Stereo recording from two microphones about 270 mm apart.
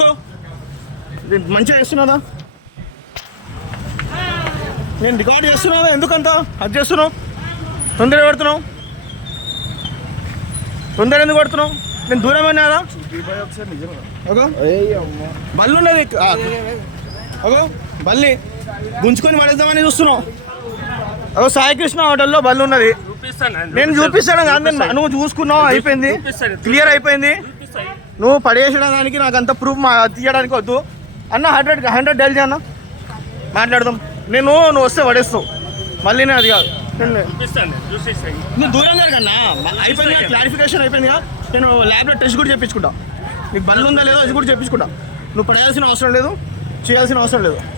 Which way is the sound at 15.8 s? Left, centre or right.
Right.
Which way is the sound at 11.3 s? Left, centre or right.
Left.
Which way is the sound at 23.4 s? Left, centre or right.
Centre.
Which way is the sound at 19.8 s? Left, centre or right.
Right.